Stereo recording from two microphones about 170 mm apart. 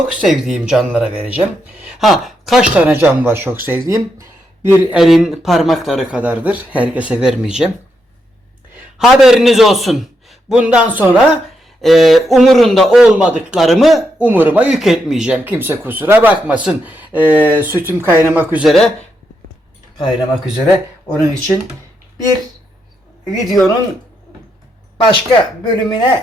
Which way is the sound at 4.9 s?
Centre (ahead or behind).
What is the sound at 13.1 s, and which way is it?
Speech, 5° right (ahead or behind).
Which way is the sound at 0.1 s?
5° right (ahead or behind).